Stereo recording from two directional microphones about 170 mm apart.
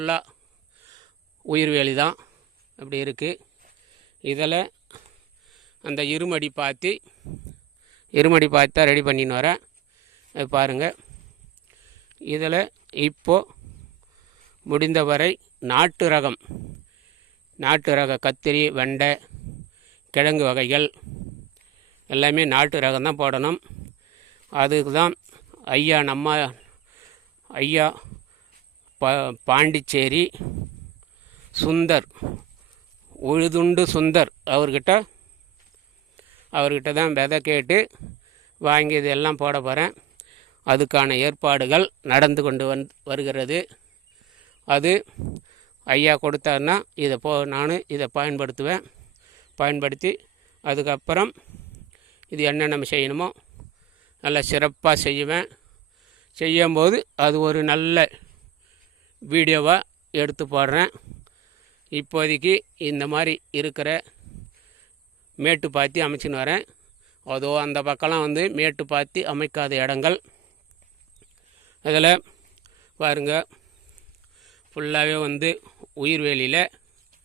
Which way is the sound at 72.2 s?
20° right (ahead or behind).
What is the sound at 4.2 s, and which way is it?
Speech, 30° right (ahead or behind).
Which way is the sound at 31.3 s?
10° right (ahead or behind).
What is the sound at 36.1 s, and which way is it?
Speech, 10° right (ahead or behind).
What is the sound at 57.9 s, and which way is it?
Speech, 15° right (ahead or behind).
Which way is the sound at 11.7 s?
15° right (ahead or behind).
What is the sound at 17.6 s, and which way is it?
Speech, 20° right (ahead or behind).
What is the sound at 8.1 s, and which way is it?
Speech, 35° right (ahead or behind).